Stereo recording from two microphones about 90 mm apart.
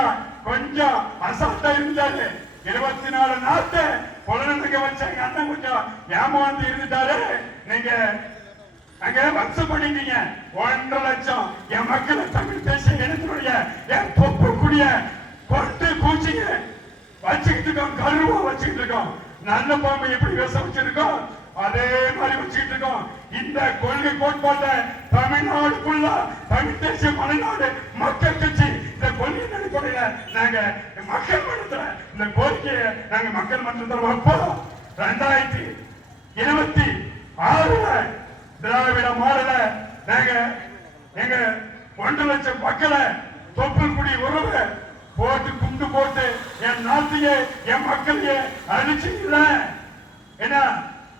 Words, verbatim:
கொஞ்சம் மசாலா இருந்தாரு. இருபத்தி நாலு நாட்டு பொழுதுக்கு வச்ச எங்க அண்ணன் கொஞ்சம் ஏமாந்து இருந்துட்டாரு. நீங்க அங்க வசூல் பண்ணிட்டீங்க ஒன்றரை லட்சம். என் மக்களை தமிழ் பேச எடுத்துடைய என் பொப்பு கூடிய கொட்டு பூச்சிங்க வச்சுக்கிட்டு இருக்கோம். கருவா வச்சுக்கிட்டு இருக்கோம். நல்ல பாம்பு எப்படி விச வச்சிருக்கோம் அதே மாதிரி வச்சுக்கிட்டு இருக்கோம். இந்த கொள்கை கோட்பாட்டை தமிழ்நாடு ஃபுல்லா தமிழ் தேசிய மலைநாடு மக்கள் கட்சி இந்த கொள்கையின் அடிப்படையில நாங்க மக்கள் மன்றத்துல இந்த கோரிக்கையை நாங்க மக்கள் மன்றத்தில் வைப்போம். ரெண்டாயிரத்தி இருபத்தி ஆறுல திராவிட மாடல நாங்க எங்க ஒன்றரை லட்சம் மக்களை தொப்புள்குடி உறவு போட்டு குண்டு போட்டு என் நாட்டையே என் மக்களையே அழிச்சு இல்ல. ஏன்னா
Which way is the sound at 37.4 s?
30° left (ahead or behind).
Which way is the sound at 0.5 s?
30° left (ahead or behind).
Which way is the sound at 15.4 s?
Centre (ahead or behind).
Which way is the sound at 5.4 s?
30° left (ahead or behind).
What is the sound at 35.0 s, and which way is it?
A man's voice, 30° left (ahead or behind).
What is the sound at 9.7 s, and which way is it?
A man's voice, 30° left (ahead or behind).